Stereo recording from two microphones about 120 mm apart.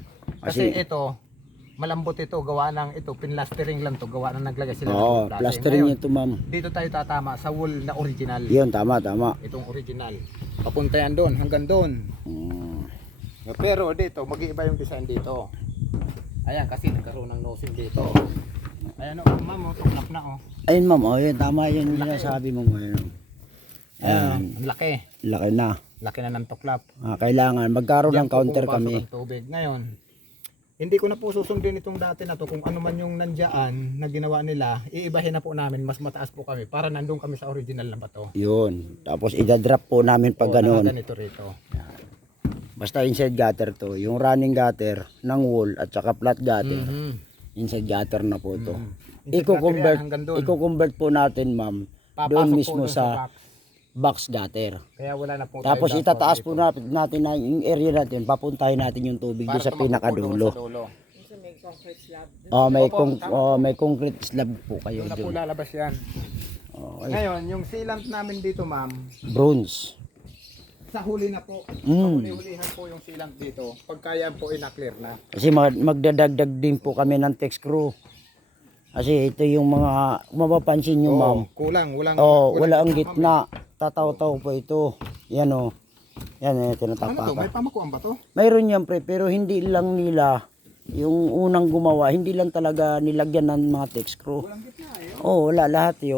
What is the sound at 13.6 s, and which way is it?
A man's voice, 50° right (ahead or behind).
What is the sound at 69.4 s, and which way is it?
Speech, 50° right (ahead or behind).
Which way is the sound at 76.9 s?
60° right (ahead or behind).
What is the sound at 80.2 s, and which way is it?
Speech, 45° right (ahead or behind).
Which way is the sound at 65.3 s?
5° right (ahead or behind).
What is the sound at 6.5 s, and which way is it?
A man's voice, 35° right (ahead or behind).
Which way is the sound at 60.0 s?
20° right (ahead or behind).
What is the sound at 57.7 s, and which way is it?
Speech, 45° right (ahead or behind).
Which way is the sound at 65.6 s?
20° right (ahead or behind).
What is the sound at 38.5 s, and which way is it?
A man's voice, 55° right (ahead or behind).